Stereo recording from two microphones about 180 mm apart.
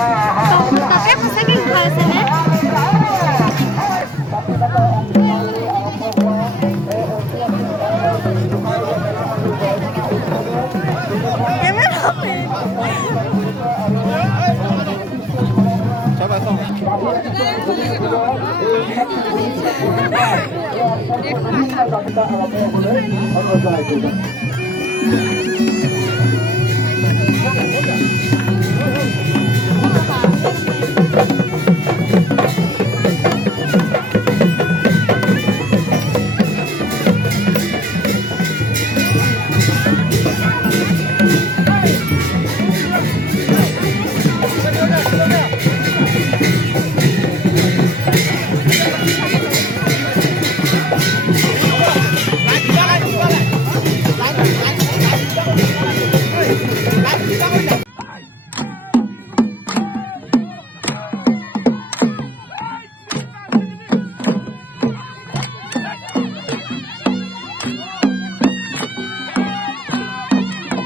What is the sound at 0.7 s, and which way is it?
Music, 55° left (ahead or behind).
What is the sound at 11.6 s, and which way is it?
Hubbub, 20° left (ahead or behind).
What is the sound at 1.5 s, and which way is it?
Music, 35° left (ahead or behind).